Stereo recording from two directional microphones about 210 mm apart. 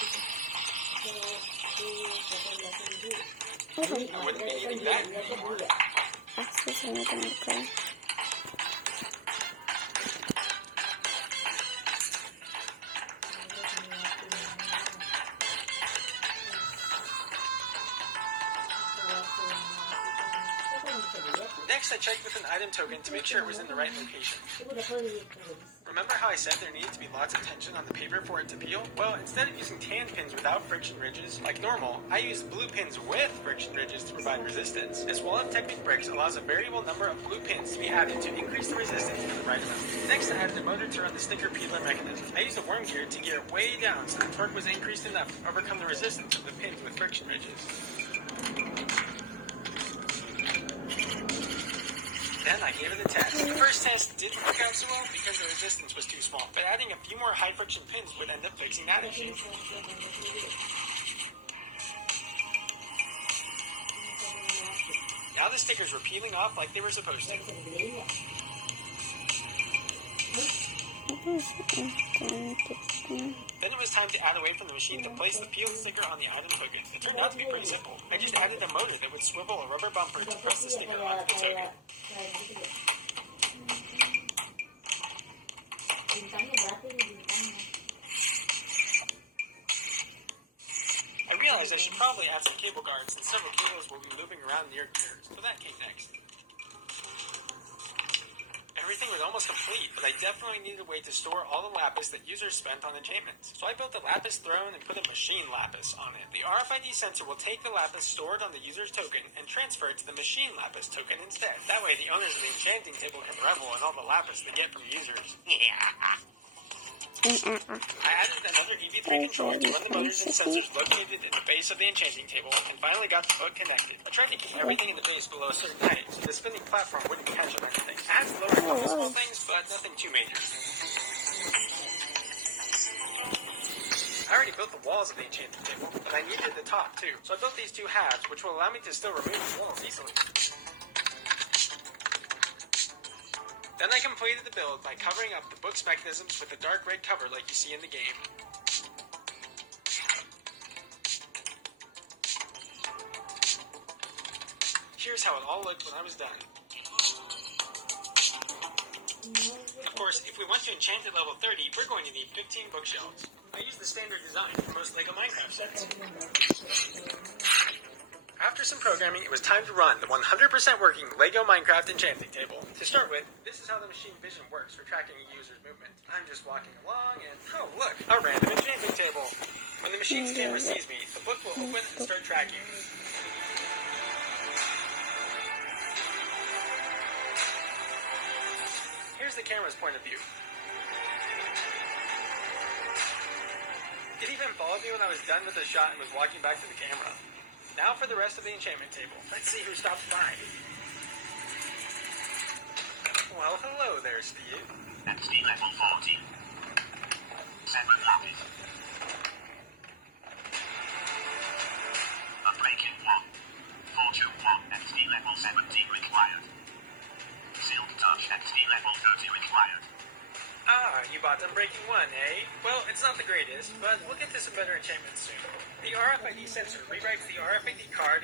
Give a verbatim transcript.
Akses ini teman-teman. Next, I checked with an item token to make sure it was in the right location. Remember how I said there needed to be lots of tension on the paper for it to peel? Well, instead of using tan pins without friction ridges like normal, I used blue pins with friction ridges to provide resistance. This wall-up technique bricks allows a variable number of blue pins to be added to increase the resistance to the right amount. Next, I added a motor to run the sticker peeler mechanism. I used a worm gear to gear it way down so the torque was increased enough to overcome the resistance of the pins with friction ridges. Then I gave it a test. The first test didn't work out so well because the resistance was too small, but adding a few more high friction pins would end up fixing that issue. Now the stickers were peeling off like they were supposed to. Then it was time to add away from the machine to place the peeled sticker on the item token. It turned out to be pretty simple. I just added a motor that would swivel a rubber bumper to press the sticker onto the token. I realized I should probably add some cable guards since several cables will be moving around near gears, but that came next. Everything was almost complete, but I definitely needed a way to store all the lapis that users spent on enchantments. So I built a lapis throne and put a machine lapis on it. The R F I D sensor will take the lapis stored on the user's token and transfer it to the machine lapis token instead. That way the owners of the enchanting table can revel in all the lapis they get from users. I added another E V three controller to run the motors and sensors located in the base of the enchanting table and finally got the boat connected. I tried to keep everything in the base below a certain height so the spinning platform wouldn't catch on anything. I had to lower a couple small things, but nothing too major. I already built the walls of the enchanting table, but I needed the top too. So I built these two halves, which will allow me to still remove the walls easily. Then I completed the build by covering up the book's mechanisms with a dark red cover like you see in the game. Here's how it all looked when I was done. Of course, if we want to enchant at level thirty, we're going to need fifteen bookshelves. I used the standard design for most LEGO Minecraft sets. After some programming, it was time to run the one hundred percent working LEGO Minecraft enchanting table. To start with, this is how the machine vision works for tracking a user's movement. I'm just walking along and, oh look, a random enchanting table. When the machine's camera sees me, the book will open and start tracking. Here's the camera's point of view. It even followed me when I was done with the shot and was walking back to the camera. Now for the rest of the enchantment table. Let's see who stops by. Well, hello there, Steve. Empty level forty. Seven lapis. A break-in one. Fortune one. Empty level seventy required. Silk touch. Empty level thirty required. Ah, you bought them breaking one, eh? Well, it's not the greatest, but we'll get to some better enchantments soon. The R F I D sensor rewrites the R F I D card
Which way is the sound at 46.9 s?
40° right (ahead or behind).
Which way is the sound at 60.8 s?
35° right (ahead or behind).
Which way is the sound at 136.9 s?
40° right (ahead or behind).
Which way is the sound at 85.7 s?
40° right (ahead or behind).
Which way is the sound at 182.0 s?
45° right (ahead or behind).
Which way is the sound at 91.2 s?
40° right (ahead or behind).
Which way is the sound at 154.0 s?
35° right (ahead or behind).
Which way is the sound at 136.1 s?
40° right (ahead or behind).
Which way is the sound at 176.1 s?
50° right (ahead or behind).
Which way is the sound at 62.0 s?
35° right (ahead or behind).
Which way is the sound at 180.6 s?
35° right (ahead or behind).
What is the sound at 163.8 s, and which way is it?
Speech, 15° right (ahead or behind).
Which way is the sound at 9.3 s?
40° right (ahead or behind).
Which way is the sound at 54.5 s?
50° right (ahead or behind).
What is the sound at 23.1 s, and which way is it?
Speech, 40° right (ahead or behind).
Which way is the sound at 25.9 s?
45° right (ahead or behind).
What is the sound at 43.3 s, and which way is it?
Speech, 40° right (ahead or behind).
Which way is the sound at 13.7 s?
40° right (ahead or behind).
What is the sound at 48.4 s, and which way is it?
Cutlery, 45° right (ahead or behind).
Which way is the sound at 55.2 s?
40° right (ahead or behind).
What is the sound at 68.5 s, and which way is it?
Music, 35° right (ahead or behind).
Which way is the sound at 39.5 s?
40° right (ahead or behind).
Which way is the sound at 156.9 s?
25° right (ahead or behind).